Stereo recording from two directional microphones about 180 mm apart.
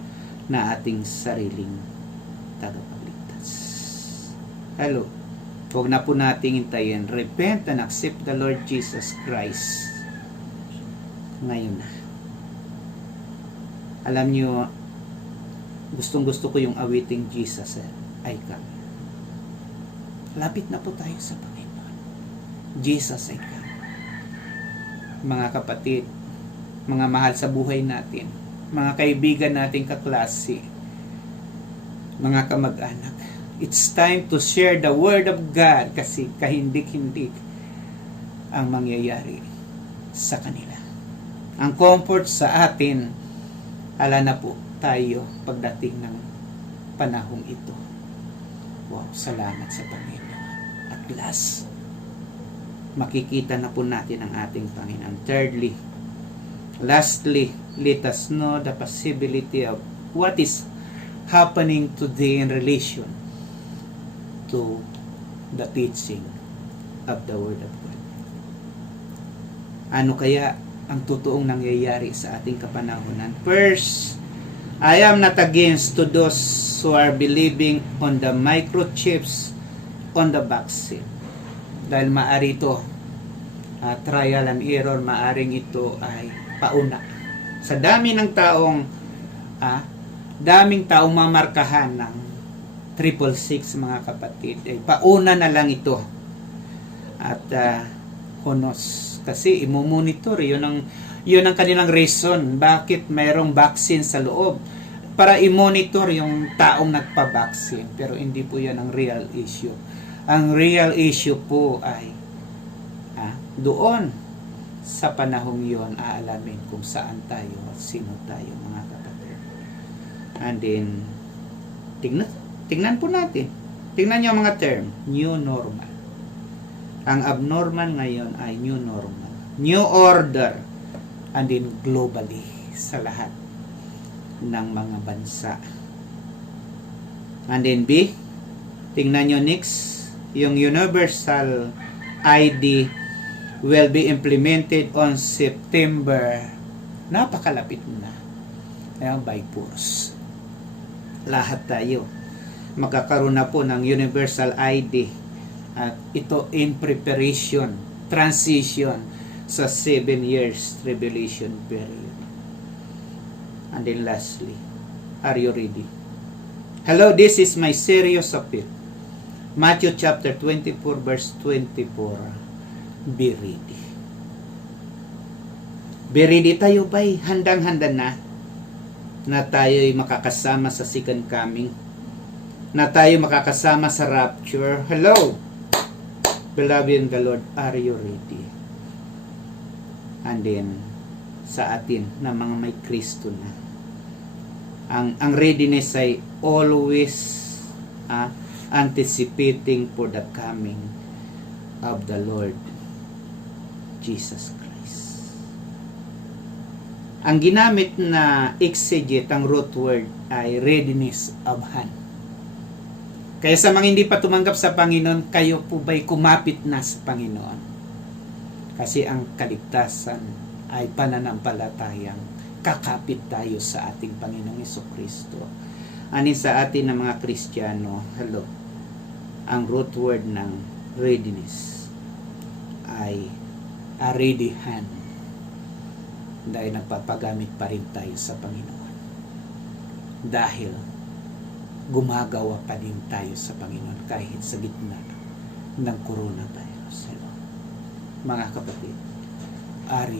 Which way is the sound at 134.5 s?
50° left (ahead or behind).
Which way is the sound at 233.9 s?
50° left (ahead or behind).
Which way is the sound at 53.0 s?
50° left (ahead or behind).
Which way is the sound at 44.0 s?
50° left (ahead or behind).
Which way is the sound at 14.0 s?
50° left (ahead or behind).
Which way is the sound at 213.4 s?
55° left (ahead or behind).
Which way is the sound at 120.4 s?
50° left (ahead or behind).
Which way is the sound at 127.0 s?
50° left (ahead or behind).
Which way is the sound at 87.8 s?
50° left (ahead or behind).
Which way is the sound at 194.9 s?
50° left (ahead or behind).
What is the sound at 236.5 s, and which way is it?
A man's voice, 50° left (ahead or behind).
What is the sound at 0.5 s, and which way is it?
Speech, 50° left (ahead or behind).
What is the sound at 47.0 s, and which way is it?
Speech, 50° left (ahead or behind).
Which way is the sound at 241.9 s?
50° left (ahead or behind).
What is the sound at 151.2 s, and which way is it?
A man's voice, 50° left (ahead or behind).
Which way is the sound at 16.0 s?
50° left (ahead or behind).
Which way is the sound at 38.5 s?
50° left (ahead or behind).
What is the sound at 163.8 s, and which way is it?
Speech, 50° left (ahead or behind).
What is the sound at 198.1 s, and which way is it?
Speech, 50° left (ahead or behind).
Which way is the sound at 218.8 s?
50° left (ahead or behind).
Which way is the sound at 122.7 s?
50° left (ahead or behind).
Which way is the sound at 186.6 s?
50° left (ahead or behind).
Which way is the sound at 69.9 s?
50° left (ahead or behind).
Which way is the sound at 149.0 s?
55° left (ahead or behind).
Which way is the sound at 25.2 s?
50° left (ahead or behind).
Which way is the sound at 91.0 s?
50° left (ahead or behind).